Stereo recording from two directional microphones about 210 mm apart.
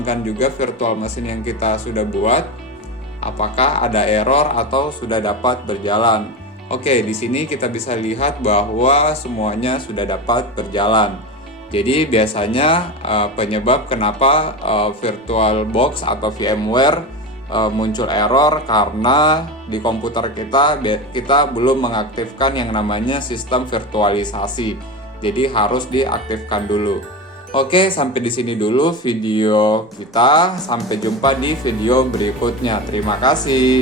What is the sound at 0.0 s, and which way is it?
A man's voice, 30° left (ahead or behind).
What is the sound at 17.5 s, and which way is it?
Speech, 20° left (ahead or behind).